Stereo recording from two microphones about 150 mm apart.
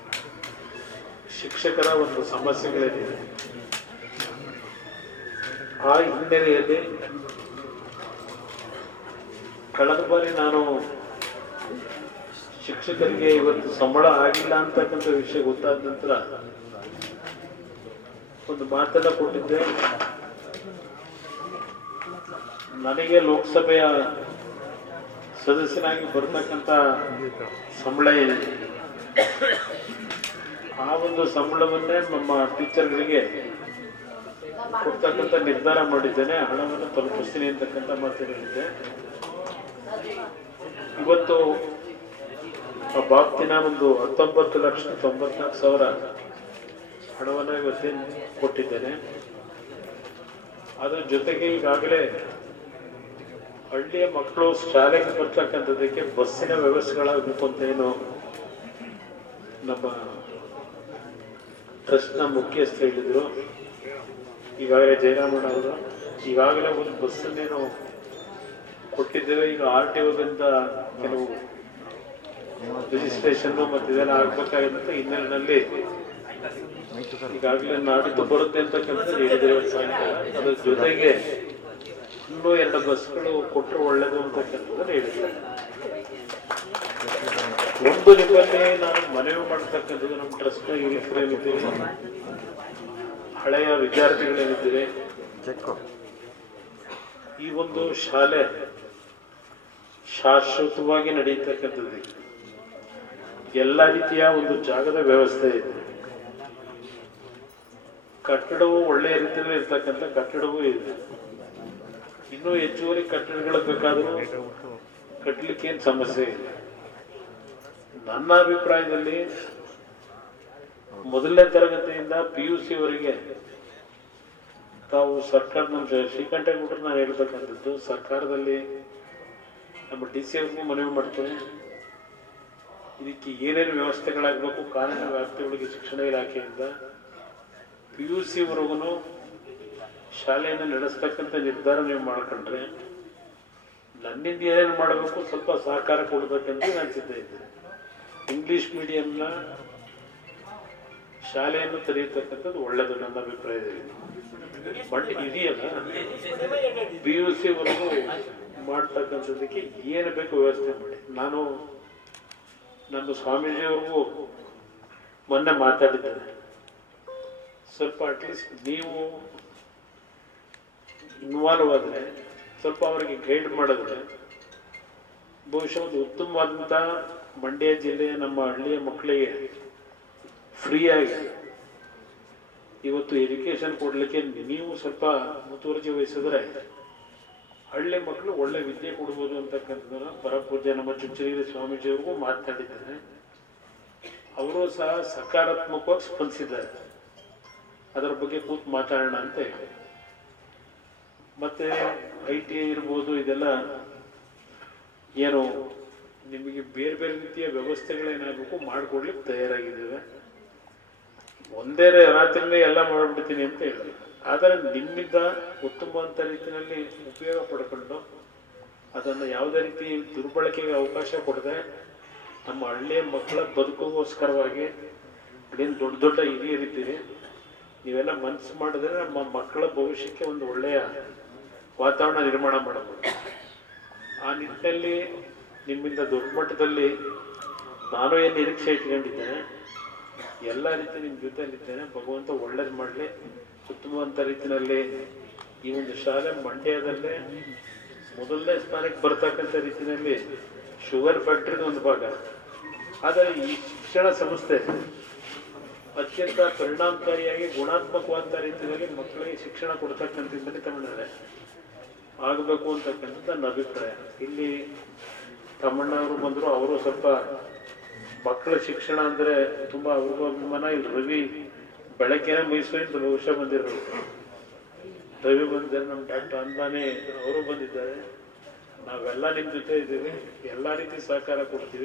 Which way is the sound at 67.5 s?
20° left (ahead or behind).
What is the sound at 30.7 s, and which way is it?
A man's voice, 15° left (ahead or behind).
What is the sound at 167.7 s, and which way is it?
Speech, 15° left (ahead or behind).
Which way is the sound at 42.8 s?
15° left (ahead or behind).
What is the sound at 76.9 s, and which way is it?
A man's voice, 10° left (ahead or behind).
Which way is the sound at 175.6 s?
10° left (ahead or behind).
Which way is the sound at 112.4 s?
15° left (ahead or behind).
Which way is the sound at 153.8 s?
30° left (ahead or behind).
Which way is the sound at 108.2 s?
15° left (ahead or behind).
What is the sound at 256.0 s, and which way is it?
A man's voice, 15° left (ahead or behind).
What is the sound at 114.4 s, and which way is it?
Speech, 30° left (ahead or behind).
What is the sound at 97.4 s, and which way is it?
A man's voice, 15° left (ahead or behind).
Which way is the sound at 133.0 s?
15° left (ahead or behind).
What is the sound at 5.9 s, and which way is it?
Speech, 15° left (ahead or behind).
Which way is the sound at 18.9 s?
10° left (ahead or behind).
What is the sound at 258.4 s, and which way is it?
A man's voice, 15° left (ahead or behind).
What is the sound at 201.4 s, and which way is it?
A man's voice, 15° left (ahead or behind).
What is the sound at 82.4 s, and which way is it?
A man's voice, 15° left (ahead or behind).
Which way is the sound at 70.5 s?
15° left (ahead or behind).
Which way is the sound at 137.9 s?
15° left (ahead or behind).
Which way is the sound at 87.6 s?
15° left (ahead or behind).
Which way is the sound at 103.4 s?
15° left (ahead or behind).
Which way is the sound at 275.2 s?
15° left (ahead or behind).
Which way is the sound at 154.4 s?
15° left (ahead or behind).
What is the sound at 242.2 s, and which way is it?
A man's voice, 35° left (ahead or behind).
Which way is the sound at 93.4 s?
15° left (ahead or behind).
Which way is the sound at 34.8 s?
20° left (ahead or behind).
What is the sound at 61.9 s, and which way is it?
Speech, 10° left (ahead or behind).